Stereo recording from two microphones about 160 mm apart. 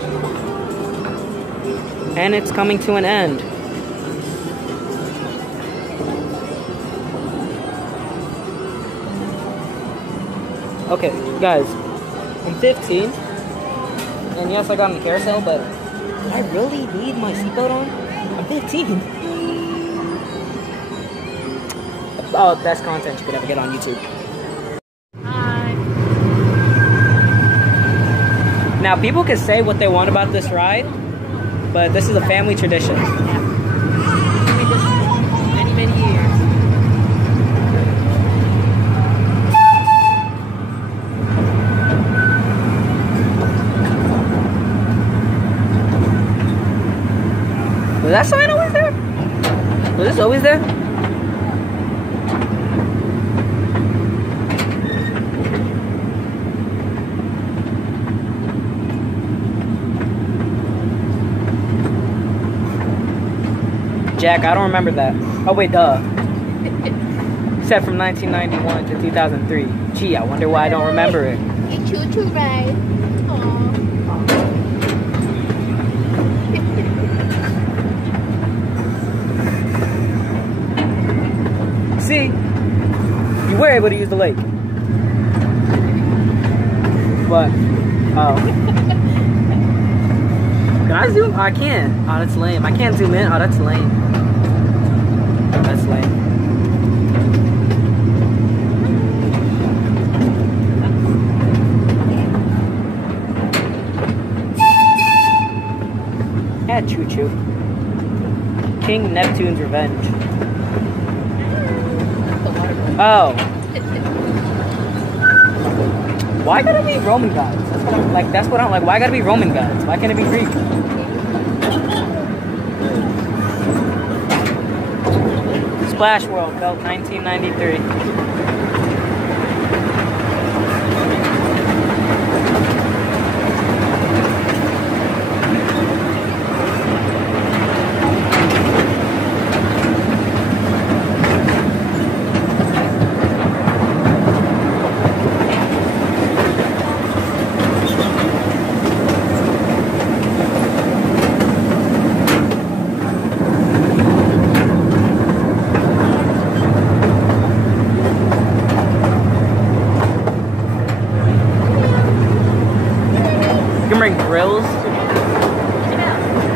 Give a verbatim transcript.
And it's coming to an end. Okay, guys, I'm fifteen, and yes, I got on the carousel, but do I really need my seatbelt on? I'm fifteen. Oh, best content you could ever get on YouTube. Hi. Now, people can say what they want about this ride, but this is a family tradition. Yeah. Many, many years. Was that sign always there? Was this always there? Jack, I don't remember that. Oh wait, duh. Except from nineteen ninety-one to two thousand three. Gee, I wonder why I don't remember it. It's choo-choo ride. See, you were able to use the lake. But, oh. Can I zoom? I can. Oh, that's lame. I can't zoom in. Oh, that's lame. That's lame. Yeah, choo-choo. King Neptune's Revenge. Oh. Why gotta be Roman gods? That's what I'm like. That's what I'm like. Why gotta be Roman gods? Why can't it be Greek? Splash World built nineteen ninety-three. Grills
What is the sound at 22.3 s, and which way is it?
Speech, 30° left (ahead or behind).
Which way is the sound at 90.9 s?
15° right (ahead or behind).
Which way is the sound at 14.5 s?
35° left (ahead or behind).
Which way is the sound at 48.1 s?
5° left (ahead or behind).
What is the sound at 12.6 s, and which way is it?
Speech, 55° left (ahead or behind).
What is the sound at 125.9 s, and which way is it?
Speech, centre (ahead or behind).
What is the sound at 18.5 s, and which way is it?
Speech, 35° left (ahead or behind).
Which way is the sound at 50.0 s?
10° left (ahead or behind).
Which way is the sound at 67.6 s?
5° left (ahead or behind).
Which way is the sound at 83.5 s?
15° left (ahead or behind).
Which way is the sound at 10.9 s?
Centre (ahead or behind).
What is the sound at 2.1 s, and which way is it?
Speech, 10° right (ahead or behind).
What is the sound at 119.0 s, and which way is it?
Speech, centre (ahead or behind).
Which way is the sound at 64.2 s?
Centre (ahead or behind).